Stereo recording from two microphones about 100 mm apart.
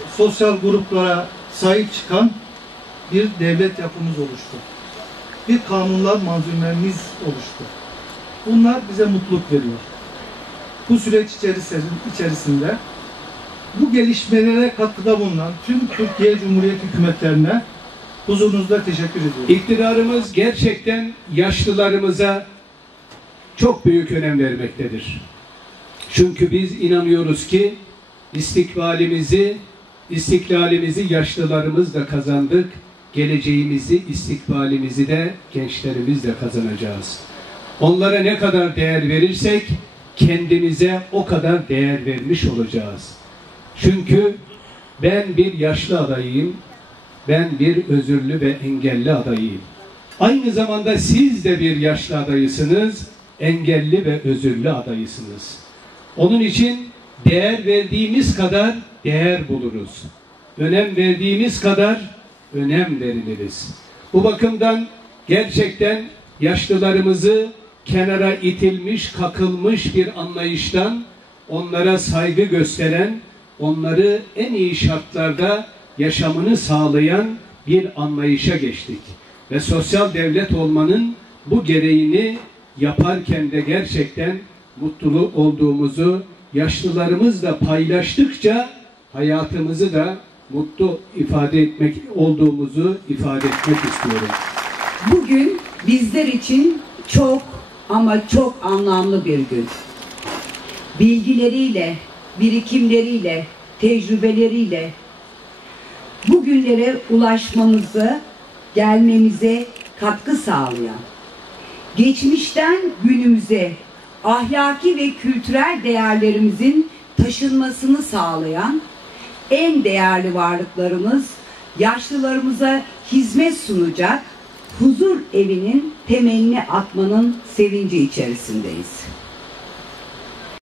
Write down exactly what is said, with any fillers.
sosyal gruplara sahip çıkan bir devlet yapımız oluştu. Bir kanunlar manzumemiz oluştu. Bunlar bize mutluluk veriyor. Bu süreç içerisinde bu gelişmelere katkıda bulunan tüm Türkiye Cumhuriyeti hükümetlerine huzurunuzda teşekkür ediyorum. İktidarımız gerçekten yaşlılarımıza çok büyük önem vermektedir. Çünkü biz inanıyoruz ki istikbalimizi, istiklalimizi yaşlılarımızla kazandık. Geleceğimizi, istikbalimizi de gençlerimizle kazanacağız. Onlara ne kadar değer verirsek kendimize o kadar değer vermiş olacağız. Çünkü ben bir yaşlı adayıyım. Ben bir özürlü ve engelli adayıyım. Aynı zamanda siz de bir yaşlı adayısınız, engelli ve özürlü adayısınız. Onun için değer verdiğimiz kadar değer buluruz. Önem verdiğimiz kadar önem veriliriz. Bu bakımdan gerçekten yaşlılarımızı kenara itilmiş, kakılmış bir anlayıştan onlara saygı gösteren, onları en iyi şartlarda yaşamını sağlayan bir anlayışa geçtik. Ve sosyal devlet olmanın bu gereğini yaparken de gerçekten mutlu olduğumuzu yaşlılarımızla paylaştıkça hayatımızı da mutlu ifade etmek olduğumuzu ifade etmek istiyorum. Bugün bizler için çok ama çok anlamlı bir gün. Bilgileriyle, birikimleriyle, tecrübeleriyle bugünlere ulaşmamızı, gelmemize katkı sağlayan, geçmişten günümüze ahlaki ve kültürel değerlerimizin taşınmasını sağlayan en değerli varlıklarımız, yaşlılarımıza hizmet sunacak huzur evinin temelini atmanın sevinci içerisindeyiz.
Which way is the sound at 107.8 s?
Centre (ahead or behind).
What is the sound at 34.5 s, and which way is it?
Speech, 15° right (ahead or behind).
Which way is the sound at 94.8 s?
20° right (ahead or behind).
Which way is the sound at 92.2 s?
15° left (ahead or behind).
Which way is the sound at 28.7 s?
15° right (ahead or behind).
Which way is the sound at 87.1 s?
15° right (ahead or behind).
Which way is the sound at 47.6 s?
15° right (ahead or behind).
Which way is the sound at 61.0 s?
15° right (ahead or behind).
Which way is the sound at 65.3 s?
15° right (ahead or behind).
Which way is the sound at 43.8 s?
15° right (ahead or behind).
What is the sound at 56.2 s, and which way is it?
A man's voice, 15° right (ahead or behind).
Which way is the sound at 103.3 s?
15° right (ahead or behind).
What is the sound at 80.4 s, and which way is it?
A man's voice, 20° right (ahead or behind).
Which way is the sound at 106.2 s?
15° right (ahead or behind).